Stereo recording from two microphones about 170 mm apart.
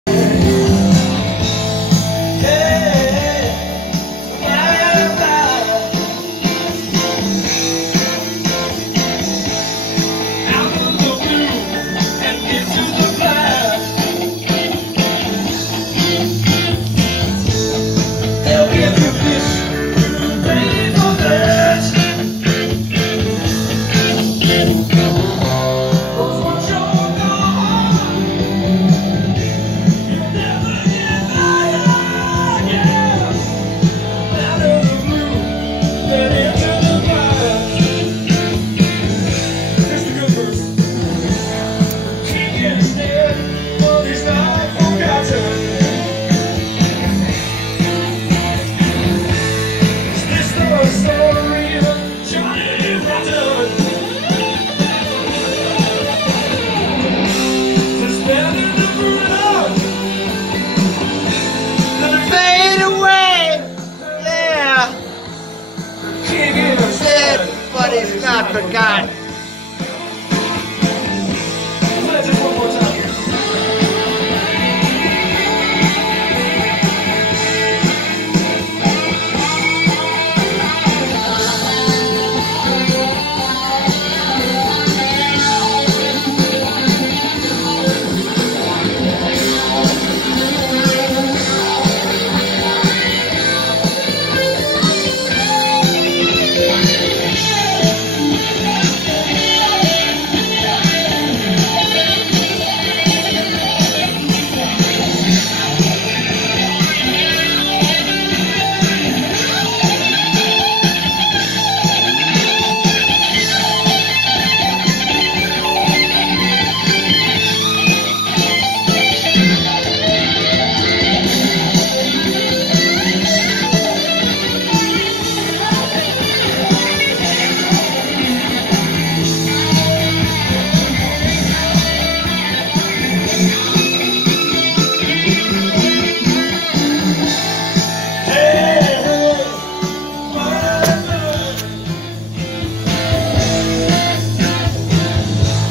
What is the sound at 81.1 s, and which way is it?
Music, 30° left (ahead or behind).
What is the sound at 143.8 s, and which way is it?
Music, 70° right (ahead or behind).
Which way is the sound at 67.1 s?
5° right (ahead or behind).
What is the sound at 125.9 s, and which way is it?
Music, 45° left (ahead or behind).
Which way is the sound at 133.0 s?
50° left (ahead or behind).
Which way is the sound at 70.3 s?
45° left (ahead or behind).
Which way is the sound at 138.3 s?
50° left (ahead or behind).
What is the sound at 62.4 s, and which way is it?
Music, centre (ahead or behind).